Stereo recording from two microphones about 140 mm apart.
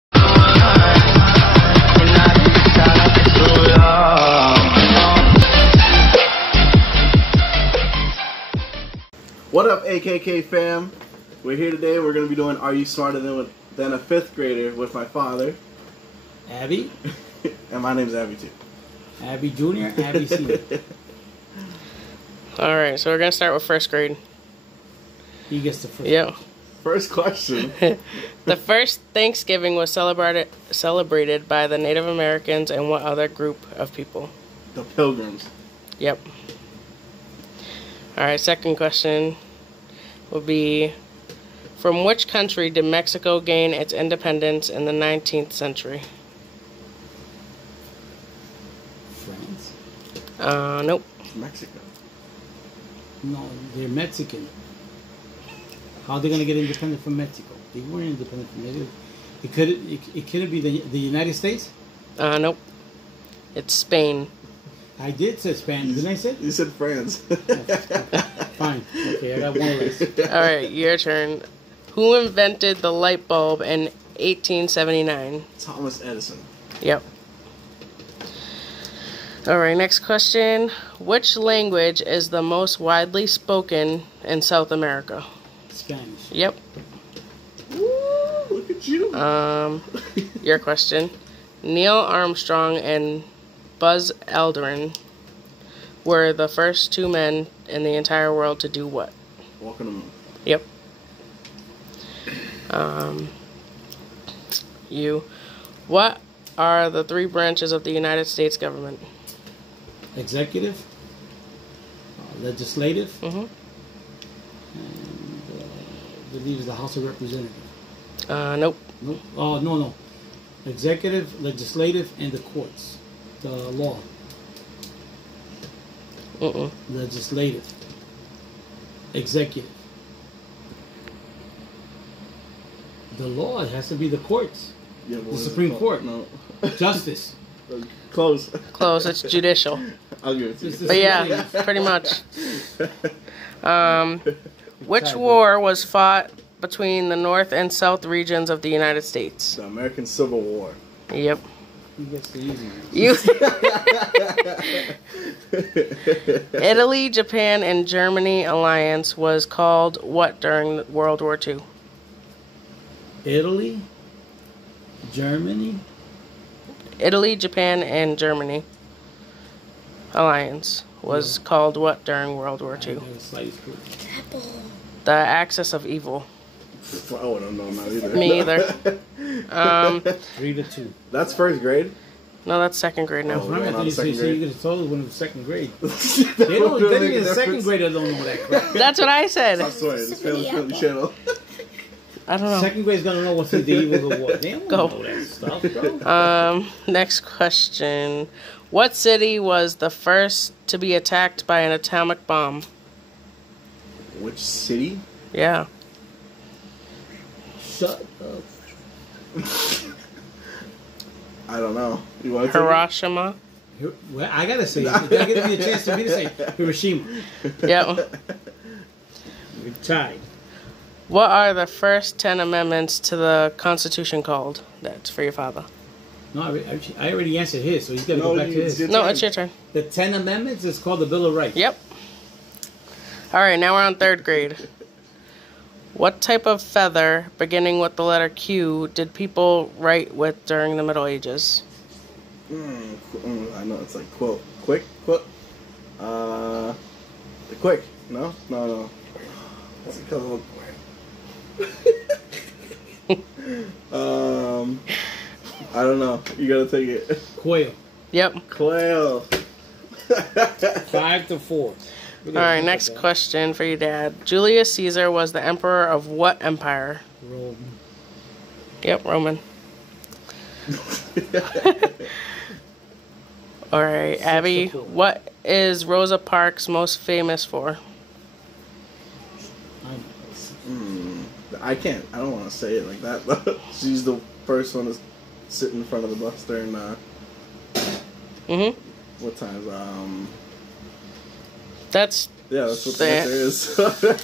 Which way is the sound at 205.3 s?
Centre (ahead or behind).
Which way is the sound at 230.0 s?
40° left (ahead or behind).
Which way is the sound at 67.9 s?
Centre (ahead or behind).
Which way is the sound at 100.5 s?
Centre (ahead or behind).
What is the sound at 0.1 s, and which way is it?
Music, centre (ahead or behind).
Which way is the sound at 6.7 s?
Centre (ahead or behind).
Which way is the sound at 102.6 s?
5° right (ahead or behind).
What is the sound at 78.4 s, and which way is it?
Speech, 5° left (ahead or behind).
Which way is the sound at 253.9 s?
15° left (ahead or behind).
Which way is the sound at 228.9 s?
Centre (ahead or behind).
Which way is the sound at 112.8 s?
35° left (ahead or behind).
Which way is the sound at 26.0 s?
Centre (ahead or behind).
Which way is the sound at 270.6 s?
5° left (ahead or behind).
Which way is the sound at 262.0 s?
10° left (ahead or behind).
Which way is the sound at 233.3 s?
Centre (ahead or behind).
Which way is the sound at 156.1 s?
10° left (ahead or behind).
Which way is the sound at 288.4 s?
Centre (ahead or behind).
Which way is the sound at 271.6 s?
5° left (ahead or behind).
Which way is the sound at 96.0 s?
5° right (ahead or behind).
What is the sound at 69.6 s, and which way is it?
Speech, 5° left (ahead or behind).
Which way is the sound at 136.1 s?
5° left (ahead or behind).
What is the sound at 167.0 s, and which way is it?
Speech, 5° left (ahead or behind).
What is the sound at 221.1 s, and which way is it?
Speech, centre (ahead or behind).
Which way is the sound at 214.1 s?
45° left (ahead or behind).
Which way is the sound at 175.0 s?
5° left (ahead or behind).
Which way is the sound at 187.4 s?
55° left (ahead or behind).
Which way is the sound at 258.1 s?
5° left (ahead or behind).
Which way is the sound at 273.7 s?
5° right (ahead or behind).